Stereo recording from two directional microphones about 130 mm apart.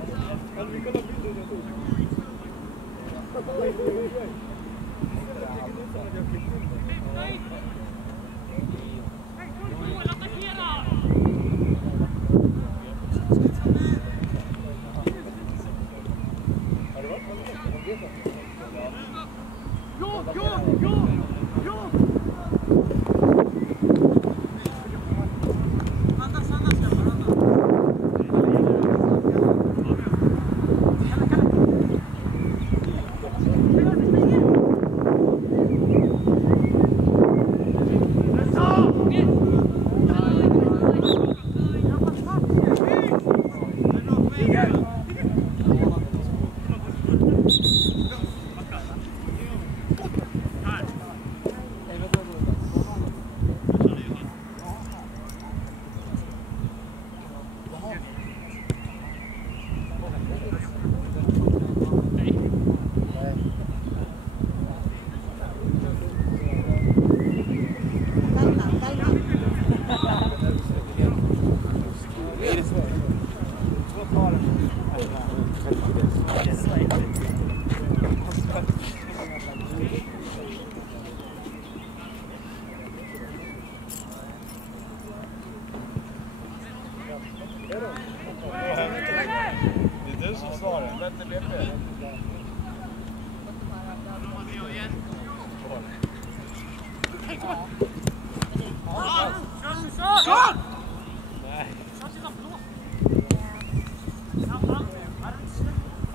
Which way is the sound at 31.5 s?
55° right (ahead or behind).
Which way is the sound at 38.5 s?
Centre (ahead or behind).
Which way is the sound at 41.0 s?
55° right (ahead or behind).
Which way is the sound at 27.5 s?
35° right (ahead or behind).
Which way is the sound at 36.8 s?
20° right (ahead or behind).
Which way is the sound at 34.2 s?
55° right (ahead or behind).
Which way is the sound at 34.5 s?
40° right (ahead or behind).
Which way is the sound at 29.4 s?
45° right (ahead or behind).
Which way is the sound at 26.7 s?
50° right (ahead or behind).